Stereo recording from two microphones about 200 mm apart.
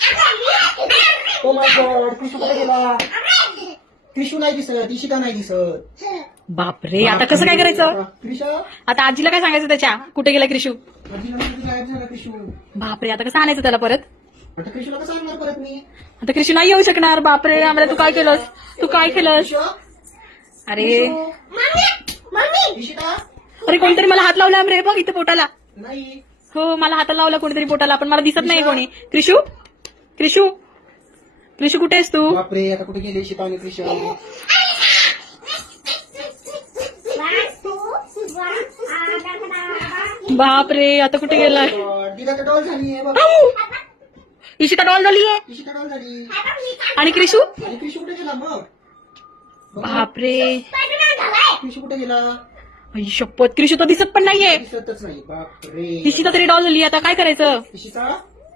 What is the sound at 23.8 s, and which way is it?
A man's voice, 10° left (ahead or behind).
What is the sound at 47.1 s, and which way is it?
A woman's voice, 5° right (ahead or behind).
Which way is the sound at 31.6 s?
10° right (ahead or behind).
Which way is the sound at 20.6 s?
15° right (ahead or behind).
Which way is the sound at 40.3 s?
Centre (ahead or behind).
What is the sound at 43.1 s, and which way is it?
A woman's voice, centre (ahead or behind).